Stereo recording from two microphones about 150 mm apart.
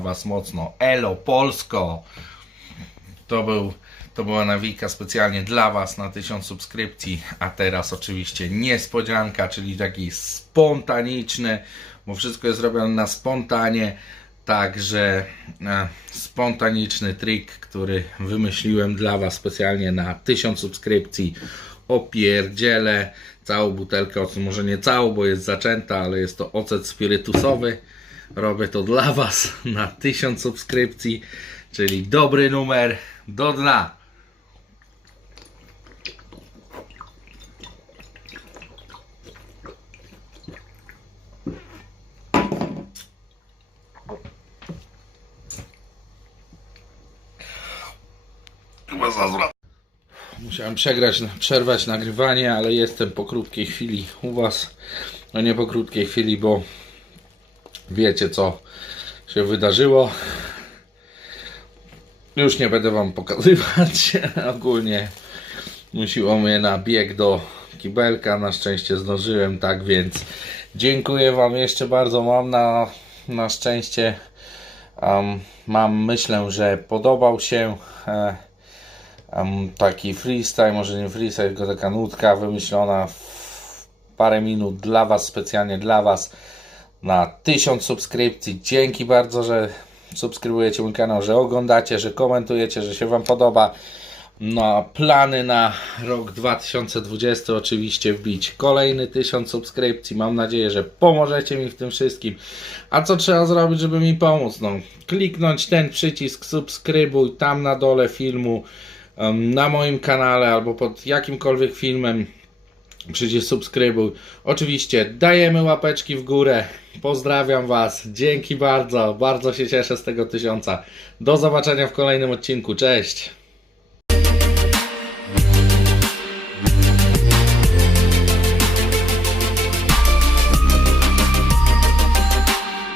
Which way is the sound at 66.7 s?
10° right (ahead or behind).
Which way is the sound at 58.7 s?
5° right (ahead or behind).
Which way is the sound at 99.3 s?
30° left (ahead or behind).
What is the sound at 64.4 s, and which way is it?
Speech, 5° right (ahead or behind).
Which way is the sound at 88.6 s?
Centre (ahead or behind).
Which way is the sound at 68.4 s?
10° right (ahead or behind).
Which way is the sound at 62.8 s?
30° left (ahead or behind).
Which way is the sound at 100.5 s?
5° right (ahead or behind).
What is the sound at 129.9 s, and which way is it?
Music, centre (ahead or behind).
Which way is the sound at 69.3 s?
25° left (ahead or behind).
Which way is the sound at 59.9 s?
5° right (ahead or behind).